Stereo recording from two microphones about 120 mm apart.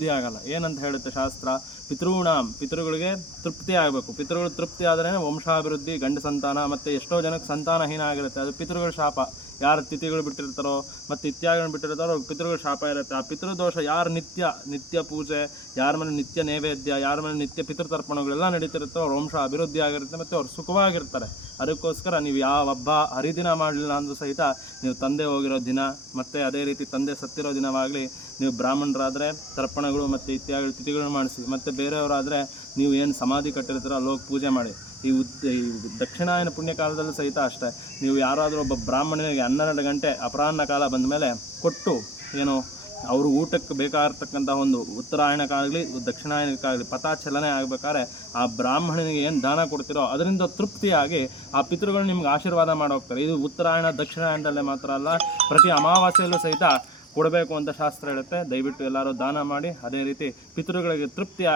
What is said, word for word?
ತೃಪ್ತಿ ಆಗಲ್ಲ. ಏನಂತ ಹೇಳುತ್ತೆ ಶಾಸ್ತ್ರ? ಪಿತೃಣಾಂ, ಪಿತೃಗಳಿಗೆ ತೃಪ್ತಿ ಆಗಬೇಕು. ಪಿತೃಗಳು ತೃಪ್ತಿ ಆದರೆ ವಂಶಾಭಿವೃದ್ಧಿ, ಗಂಡು ಸಂತಾನ. ಮತ್ತು ಎಷ್ಟೋ ಜನಕ್ಕೆ ಸಂತಾನಹೀನ ಆಗಿರುತ್ತೆ, ಅದು ಪಿತೃಗಳ ಶಾಪ. ಯಾರು ತಿಥಿಗಳು ಬಿಟ್ಟಿರ್ತಾರೋ ಮತ್ತು ಇತ್ಯಾದಿಗಳನ್ನು ಬಿಟ್ಟಿರ್ತಾರೋ ಪಿತೃಗಳ ಶಾಪ ಇರುತ್ತೆ. ಆ ಪಿತೃದೋಷ ಯಾರು ನಿತ್ಯ ನಿತ್ಯ ಪೂಜೆ, ಯಾರ ಮೇಲೆ ನಿತ್ಯ ನೈವೇದ್ಯ, ಯಾರ ಮೇಲೆ ನಿತ್ಯ ಪಿತೃತರ್ಪಣಗಳೆಲ್ಲ ನಡೀತಿರುತ್ತೋ ಅವ್ರ ವಂಶ ಅಭಿವೃದ್ಧಿ ಆಗಿರುತ್ತೆ ಮತ್ತು ಅವ್ರು ಸುಖವಾಗಿರ್ತಾರೆ. ಅದಕ್ಕೋಸ್ಕರ ನೀವು ಯಾವ ಹಬ್ಬ ಹರಿದಿನ ಮಾಡಲಿಲ್ಲ ಅಂದರೂ ಸಹಿತ ನೀವು ತಂದೆ ಹೋಗಿರೋ ದಿನ ಮತ್ತು ಅದೇ ರೀತಿ ತಂದೆ ಸತ್ತಿರೋ ದಿನವಾಗಲಿ ನೀವು ಬ್ರಾಹ್ಮಣರಾದರೆ ತರ್ಪಣಗಳು ಮತ್ತು ಇತ್ಯಾದಿ ತಿಥಿಗಳನ್ನು ಮಾಡಿಸಿ. ಮತ್ತು ಬೇರೆಯವರಾದರೆ ನೀವು ಏನು ಸಮಾಧಿ ಕಟ್ಟಿರ್ತೀರೋ ಅಲ್ಲಿ ಹೋಗಿ ಪೂಜೆ ಮಾಡಿ. ಈ ಉದ್ ಈ ದಕ್ಷಿಣಾಯನ ಪುಣ್ಯಕಾಲದಲ್ಲೂ ಸಹಿತ ಅಷ್ಟೇ, ನೀವು ಯಾರಾದರೂ ಒಬ್ಬ ಬ್ರಾಹ್ಮಣನಿಗೆ ಹನ್ನೆರಡು ಗಂಟೆ ಅಪರಾಹ್ನ ಕಾಲ ಬಂದ ಮೇಲೆ ಕೊಟ್ಟು, ಏನು ಅವರು ಊಟಕ್ಕೆ ಬೇಕಾಗಿರ್ತಕ್ಕಂಥ ಒಂದು ಉತ್ತರಾಯಣಕ್ಕಾಗಲಿ ದಕ್ಷಿಣಾಯನಕ್ಕಾಗಲಿ ಪಥಾಚಲನೆ ಆಗಬೇಕಾದ್ರೆ ಆ ಬ್ರಾಹ್ಮಣನಿಗೆ ಏನು ದಾನ ಕೊಡ್ತಿರೋ ಅದರಿಂದ ತೃಪ್ತಿಯಾಗಿ ಆ ಪಿತೃಗಳು ನಿಮ್ಗೆ ಆಶೀರ್ವಾದ ಮಾಡೋಗ್ತಾರೆ. ಇದು ಉತ್ತರಾಯಣ ದಕ್ಷಿಣಾಯನದಲ್ಲೇ ಮಾತ್ರ ಅಲ್ಲ, ಪ್ರತಿ ಅಮಾವಾಸ್ಯೆಯಲ್ಲೂ ಸಹಿತ ಕೊಡಬೇಕು ಅಂತ ಶಾಸ್ತ್ರ ಹೇಳುತ್ತೆ. ದಯವಿಟ್ಟು ಎಲ್ಲರೂ ದಾನ ಮಾಡಿ. ಅದೇ ರೀತಿ ಪಿತೃಗಳಿಗೆ ತೃಪ್ತಿ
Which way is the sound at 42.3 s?
30° left (ahead or behind).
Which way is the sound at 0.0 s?
40° left (ahead or behind).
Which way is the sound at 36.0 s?
30° left (ahead or behind).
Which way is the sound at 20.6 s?
40° left (ahead or behind).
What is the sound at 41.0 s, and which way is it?
Cricket, 35° left (ahead or behind).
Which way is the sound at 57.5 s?
20° left (ahead or behind).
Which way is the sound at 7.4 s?
25° left (ahead or behind).